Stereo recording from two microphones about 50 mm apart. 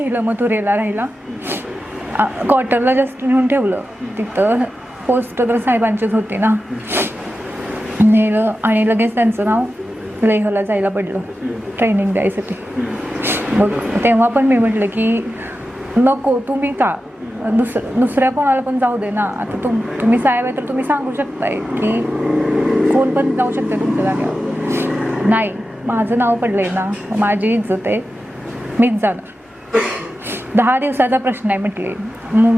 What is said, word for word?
मथुरेला राहिला, क्वार्टरला जस्ट नेऊन ठेवलं. तिथं पोस्ट तर साहेबांचीच होती ना, नेलं आणि लगेच त्यांचं नाव लेहला जायला पडलं ट्रेनिंग द्यायसाठी. मग तेव्हा पण मी म्हटलं की नको, तुम्ही का दुसरं दुसऱ्या कोणाला पण जाऊ दे ना. आता तुम तुम्ही साहेब आहे तर तुम्ही सांगू शकताय की कोण पण जाऊ शकते तुमच्या जागेवर. नाही, माझं नाव पडलंय ना, माझी इज्जत आहे, मीच जाणार. दहा दिवसाचा प्रश्न आहे म्हटले.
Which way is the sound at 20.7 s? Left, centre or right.
Right.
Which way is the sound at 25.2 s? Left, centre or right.
Right.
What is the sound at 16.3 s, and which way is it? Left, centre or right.
A woman's voice, right.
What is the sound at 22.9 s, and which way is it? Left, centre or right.
A woman's voice, right.